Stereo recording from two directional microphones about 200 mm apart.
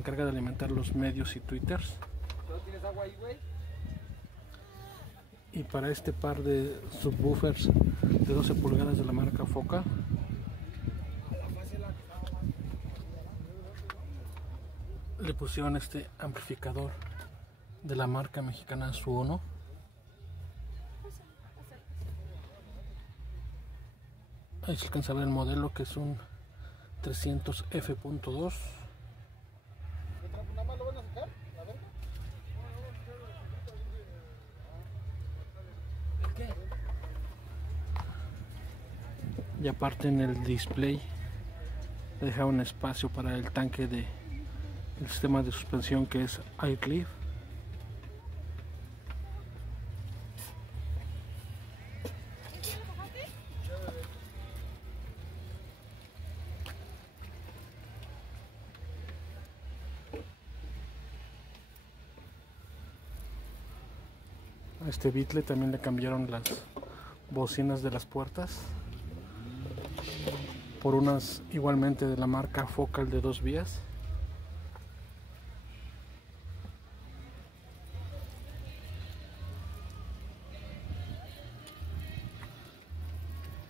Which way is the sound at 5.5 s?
15° left (ahead or behind).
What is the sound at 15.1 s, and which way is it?
Speech, 10° left (ahead or behind).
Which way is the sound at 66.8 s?
35° left (ahead or behind).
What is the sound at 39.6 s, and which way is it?
Speech, 10° left (ahead or behind).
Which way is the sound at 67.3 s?
15° left (ahead or behind).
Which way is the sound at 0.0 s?
5° left (ahead or behind).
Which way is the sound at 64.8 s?
15° left (ahead or behind).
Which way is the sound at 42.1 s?
10° left (ahead or behind).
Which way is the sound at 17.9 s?
20° left (ahead or behind).